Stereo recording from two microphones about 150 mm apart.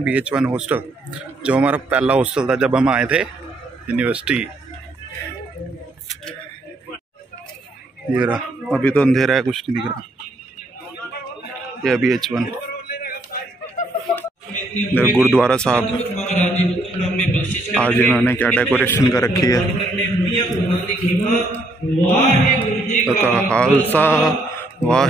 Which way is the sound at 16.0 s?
50° left (ahead or behind).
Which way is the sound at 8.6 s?
10° left (ahead or behind).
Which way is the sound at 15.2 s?
Centre (ahead or behind).